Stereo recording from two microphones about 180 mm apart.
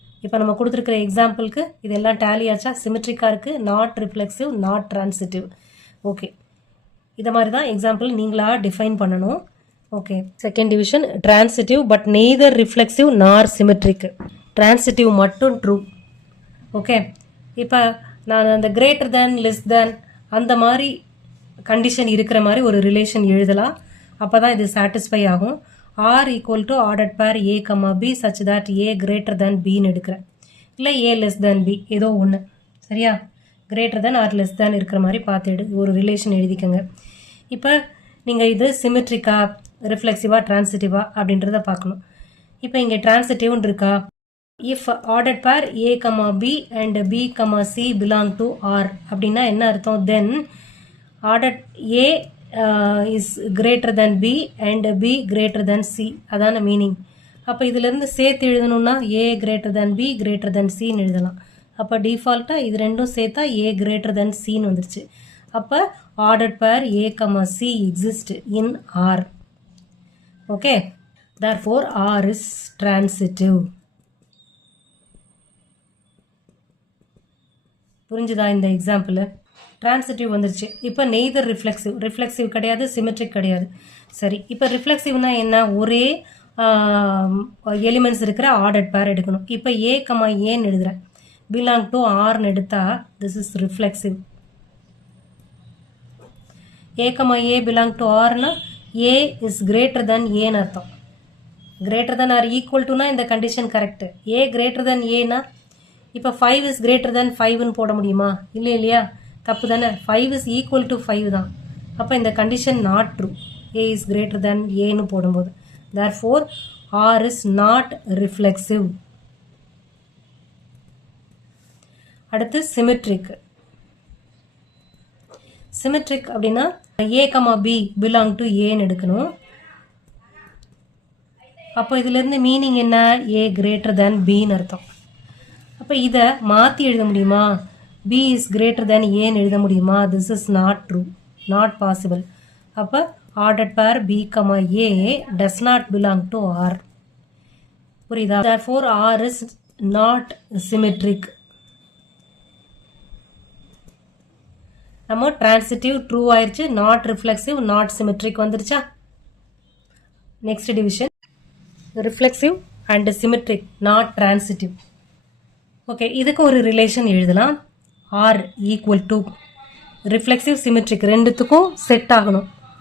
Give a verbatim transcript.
இப்போ நம்ம கொடுத்துருக்கிற எக்ஸாம்பிளுக்கு இதெல்லாம் டேலி ஆச்சா? சிமெட்ரிக்காக இருக்குது, not reflexive, not transitive. Okay, இதை மாதிரி தான் எக்ஸாம்பிள் நீங்களாக டிஃபைன் பண்ணணும். Okay, second division transitive but neither reflexive நார் சிமெட்ரிக். டிரான்சிட்டிவ் மட்டும் ட்ரூ. ஓகே, இப்போ நான் அந்த கிரேட்டர் தேன் லெஸ் தேன் அந்த மாதிரி கண்டிஷன் இருக்கிற மாதிரி ஒரு ரிலேஷன் எழுதலாம். அப்போ தான் இது சாட்டிஸ்ஃபை ஆகும். ஆர் ஈக்குவல் டு ஆர்டர்ட் பேர் ஏ comma B such that A greater than பின்னு எடுக்கிறேன். இல்லை ஏ லெஸ் தேன் பி, ஏதோ ஒன்று. சரியா? Greater than or less than இருக்கிற மாதிரி பார்த்து எடு ஒரு ரிலேஷன் எழுதிக்கோங்க. இப்போ நீங்கள் இது சிமெட்ரிக்கா, ரிஃப்ளெக்சிவா, டிரான்சிட்டிவா அப்படின்றத பார்க்கணும். இப்போ இங்கே டிரான்சிட்டிவ்னு இருக்கா? இஃப் ஆர்டர்ட் பேர் ஏ comma B and B comma C belong to R அப்படின்னா என்ன அர்த்தம்? தென் ordered A is greater than B and B greater than C, அதான மீனிங். அப்போ இதுலேருந்து சேர்த்து எழுதணும்னா ஏ greater than B greater than சின்னு எழுதலாம். அப்போ டிஃபால்ட்டாக இது ரெண்டும் சேர்த்தா ஏ கிரேட்டர் தேன் சின்னு வந்துருச்சு. அப்போ ஆர்டர்ட் பேர் ஏ comma C exist in R. Okay, therefore R is transitive. புரிஞ்சுதா இந்த எக்ஸாம்பிள்? டிரான்சிட்டிவ் வந்துருச்சு. இப்போ நெய்தர் ரிஃப்ளெக்சிவ், ரிஃப்ளெக்சிவ் கிடையாது, சிமெட்ரிக் கிடையாது. சரி, இப்போ ரிஃப்ளெக்சிவ்னா என்ன? ஒரே எலிமெண்ட்ஸ் இருக்கிற ஆர்டர்ட் பேர் எடுக்கணும். இப்போ ஏ கமா ஏன்னு எழுதுறேன், பிலாங் டு ஆர்னு எடுத்தா this is reflexive. A comma A belong to ஆர்னா A is greater than ஏன்னு அர்த்தம். கிரேட்டர் தேன் ஆர் ஈக்குவல் டுனா இந்த கண்டிஷன் கரெக்டு. ஏ கிரேட்டர் தேன் ஏனா இப்போ ஃபைவ் இஸ் கிரேட்டர் தேன் ஃபைவ்னு போட முடியுமா? இல்லை இல்லையா? தப்பு தானே. Five is equal to five தான். அப்போ இந்த condition not true. A is greater than ஏன்னு போடும்போது therefore R is not reflexive. அடுத்து சிமெட்ரிக். சிமெட்ரிக் அப்படின்னா ஏ கமா பி பிலாங் டு ஏன்னு எடுக்கணும். அப்போ இதுலேருந்து மீனிங் என்ன? ஏ கிரேட்டர் தேன் பின்னு அர்த்தம். அப்போ இதை மாற்றி எழுத முடியுமா? பி இஸ் கிரேட்டர் தேன் ஏன்னு எழுத முடியுமா? This is not true, not possible. அப்போ ஆர்டர்ட் பேர் B comma A does not belong to R. புரியுதா? therefore R is not symmetric. நம்ம டிரான்சிட்டிவ் ட்ரூ ஆயிடுச்சு, நாட் ரிஃப்ளெக்சிவ், நாட் சிமெட்ரிக் வந்துருச்சா? Next division reflexive and symmetric, not transitive. Okay, இதுக்கு ஒரு relation எழுதலாம். R equal to reflexive symmetric ரெண்டுத்துக்கும் set ஆகணும்.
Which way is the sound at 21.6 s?
35° left (ahead or behind).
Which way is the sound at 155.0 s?
35° left (ahead or behind).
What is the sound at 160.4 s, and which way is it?
Speech, 35° left (ahead or behind).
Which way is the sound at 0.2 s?
35° left (ahead or behind).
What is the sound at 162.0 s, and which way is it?
Speech, 25° left (ahead or behind).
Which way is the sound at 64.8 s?
35° left (ahead or behind).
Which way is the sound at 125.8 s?
35° left (ahead or behind).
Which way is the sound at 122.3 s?
35° left (ahead or behind).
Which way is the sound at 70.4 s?
35° left (ahead or behind).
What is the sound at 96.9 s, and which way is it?
Speech, 35° left (ahead or behind).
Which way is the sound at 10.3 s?
20° left (ahead or behind).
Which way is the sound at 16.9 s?
40° left (ahead or behind).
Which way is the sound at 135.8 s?
35° left (ahead or behind).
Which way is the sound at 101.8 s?
25° left (ahead or behind).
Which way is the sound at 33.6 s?
40° left (ahead or behind).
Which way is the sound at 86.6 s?
35° left (ahead or behind).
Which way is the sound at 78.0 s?
35° left (ahead or behind).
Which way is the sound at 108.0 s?
25° left (ahead or behind).